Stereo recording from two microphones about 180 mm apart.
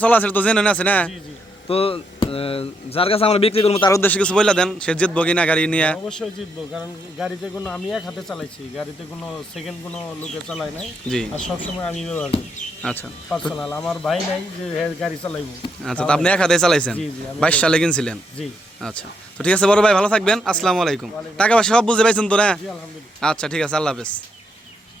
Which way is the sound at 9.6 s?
Centre (ahead or behind).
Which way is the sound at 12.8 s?
5° left (ahead or behind).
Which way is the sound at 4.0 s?
5° left (ahead or behind).